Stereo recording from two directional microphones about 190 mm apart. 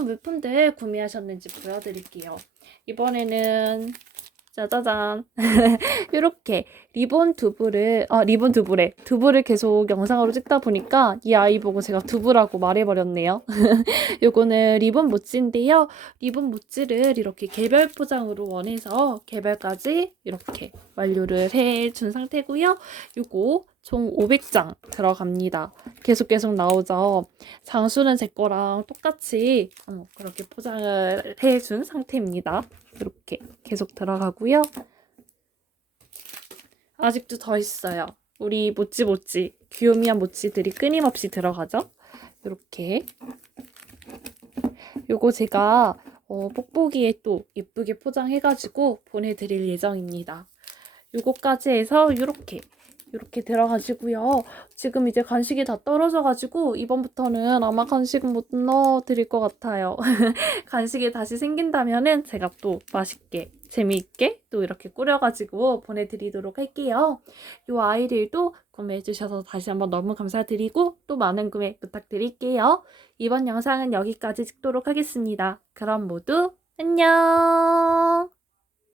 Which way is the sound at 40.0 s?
15° right (ahead or behind).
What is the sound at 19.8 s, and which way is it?
Speech, 20° right (ahead or behind).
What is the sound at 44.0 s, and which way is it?
Patter, centre (ahead or behind).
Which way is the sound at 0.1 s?
45° right (ahead or behind).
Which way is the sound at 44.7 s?
20° right (ahead or behind).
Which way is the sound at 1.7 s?
65° right (ahead or behind).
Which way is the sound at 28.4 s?
40° right (ahead or behind).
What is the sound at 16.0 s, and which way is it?
Speech, 45° right (ahead or behind).